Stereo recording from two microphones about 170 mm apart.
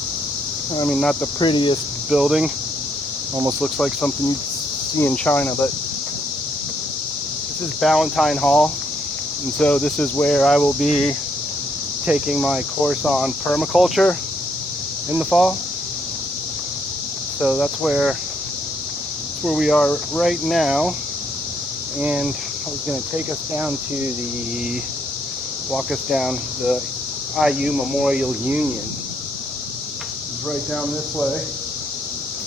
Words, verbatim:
I mean, not the prettiest building. Almost looks like something you'd see in China, but this is Ballantine Hall. And so this is where I will be taking my course on permaculture in the fall. So that's where, that's where we are right now. And I was going to take us down to the, walk us down the I U Memorial Union. It's right down this way.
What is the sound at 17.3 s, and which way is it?
Speech, 5° right (ahead or behind).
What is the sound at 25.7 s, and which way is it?
Speech, centre (ahead or behind).